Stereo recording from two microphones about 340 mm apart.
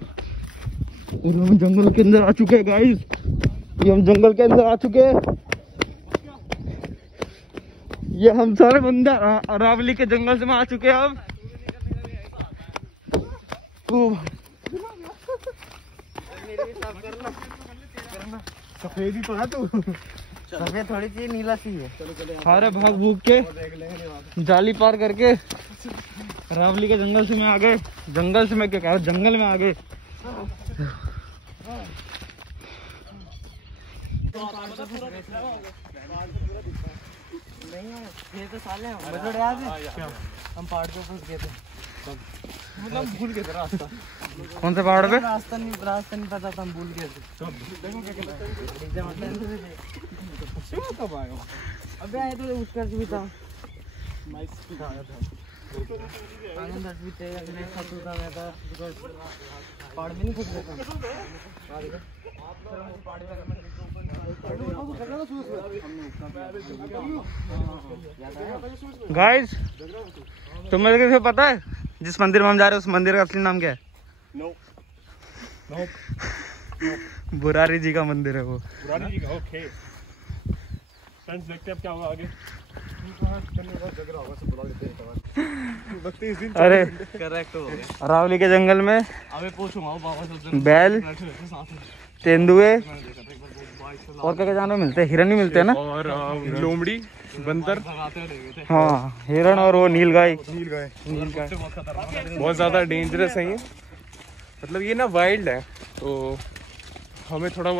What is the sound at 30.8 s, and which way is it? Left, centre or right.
Speech, right.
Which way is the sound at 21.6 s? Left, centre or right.
Centre.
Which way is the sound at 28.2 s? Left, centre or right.
Centre.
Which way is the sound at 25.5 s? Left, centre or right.
Centre.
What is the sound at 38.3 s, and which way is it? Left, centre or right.
Speech, centre.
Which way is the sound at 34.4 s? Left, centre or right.
Centre.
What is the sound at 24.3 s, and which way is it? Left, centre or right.
Speech, right.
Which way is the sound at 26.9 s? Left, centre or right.
Centre.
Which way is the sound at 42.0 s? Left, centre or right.
Centre.